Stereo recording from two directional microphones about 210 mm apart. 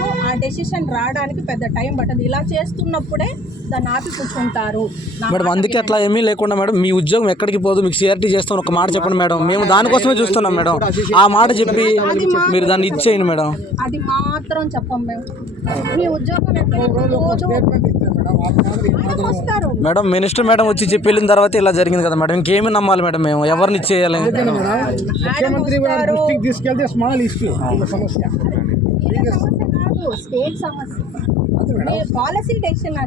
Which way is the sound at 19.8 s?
30° left (ahead or behind).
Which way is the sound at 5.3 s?
20° left (ahead or behind).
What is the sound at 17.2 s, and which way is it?
Speech, 15° left (ahead or behind).